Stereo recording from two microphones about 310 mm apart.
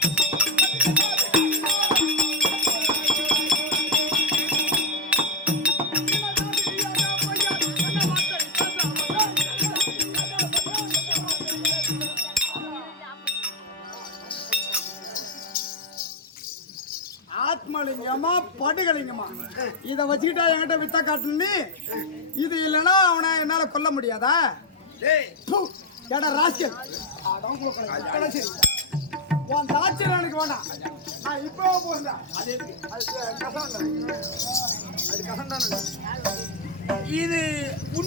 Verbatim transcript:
ஆத்மலிங்கமா படுகலிங்கமா இதை வச்சுக்கிட்டா என்கிட்ட வித்தா காட்டுன்னு இது இல்லைன்னா அவனை என்னால கொல்ல முடியாதா? ஏடா ராஸ்கல், உன் தாச்சர் எனக்கு வேண்டாம். நான் இப்போ போறேன். அது கசம் அது கசம் தானே இது.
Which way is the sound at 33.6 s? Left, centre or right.
Centre.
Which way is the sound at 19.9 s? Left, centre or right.
Centre.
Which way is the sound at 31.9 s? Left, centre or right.
Left.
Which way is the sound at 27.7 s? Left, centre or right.
Left.